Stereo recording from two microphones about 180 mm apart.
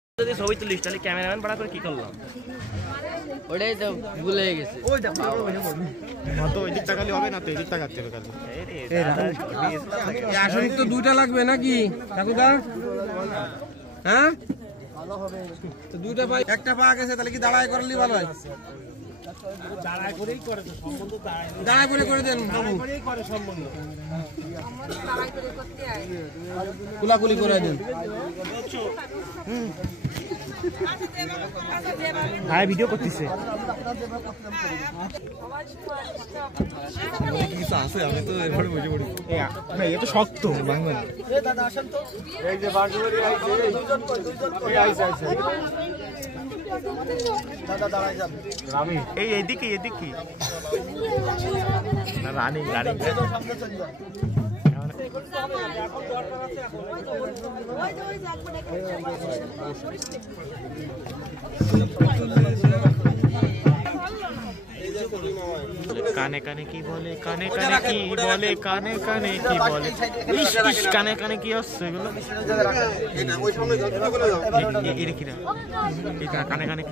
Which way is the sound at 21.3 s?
55° left (ahead or behind).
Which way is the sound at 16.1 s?
65° left (ahead or behind).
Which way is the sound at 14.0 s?
70° left (ahead or behind).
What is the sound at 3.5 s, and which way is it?
A man's voice, 25° right (ahead or behind).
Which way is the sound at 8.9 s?
90° right.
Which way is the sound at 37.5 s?
65° right (ahead or behind).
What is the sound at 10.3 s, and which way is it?
A man's voice, 65° left (ahead or behind).